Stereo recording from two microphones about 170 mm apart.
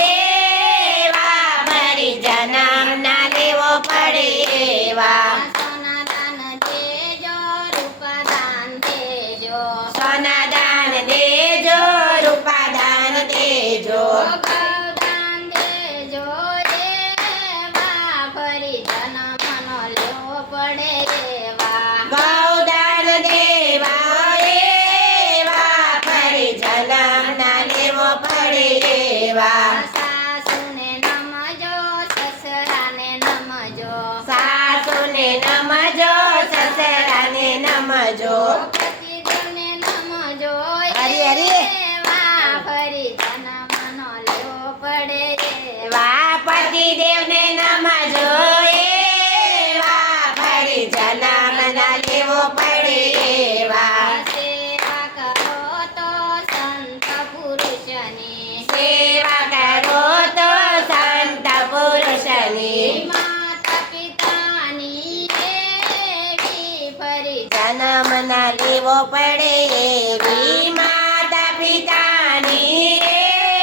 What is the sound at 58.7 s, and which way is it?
Carnatic music, 15° right (ahead or behind).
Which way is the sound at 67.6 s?
15° right (ahead or behind).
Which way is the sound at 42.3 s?
20° left (ahead or behind).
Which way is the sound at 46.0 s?
10° right (ahead or behind).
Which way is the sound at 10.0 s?
5° right (ahead or behind).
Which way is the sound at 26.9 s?
20° right (ahead or behind).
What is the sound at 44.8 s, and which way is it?
Female singing, 20° left (ahead or behind).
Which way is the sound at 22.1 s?
20° right (ahead or behind).